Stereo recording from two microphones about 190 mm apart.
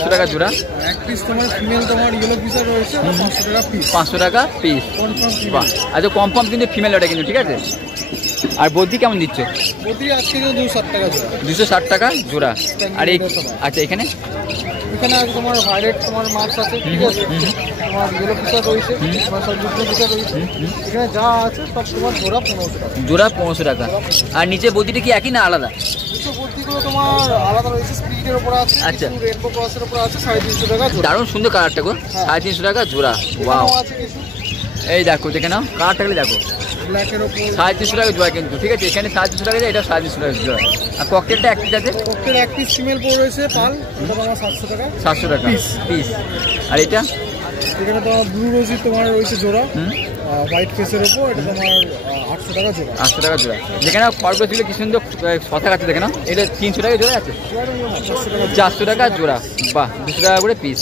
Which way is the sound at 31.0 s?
5° left (ahead or behind).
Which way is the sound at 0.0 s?
5° right (ahead or behind).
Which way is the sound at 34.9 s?
5° right (ahead or behind).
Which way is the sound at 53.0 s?
10° left (ahead or behind).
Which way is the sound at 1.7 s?
55° right (ahead or behind).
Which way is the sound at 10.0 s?
55° right (ahead or behind).